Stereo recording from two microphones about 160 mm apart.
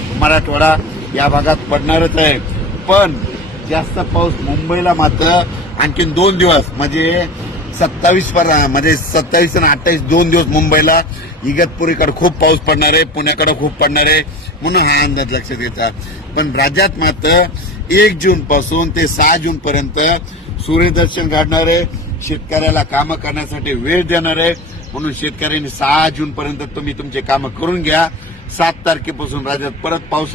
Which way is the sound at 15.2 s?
80° left.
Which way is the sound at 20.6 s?
30° left (ahead or behind).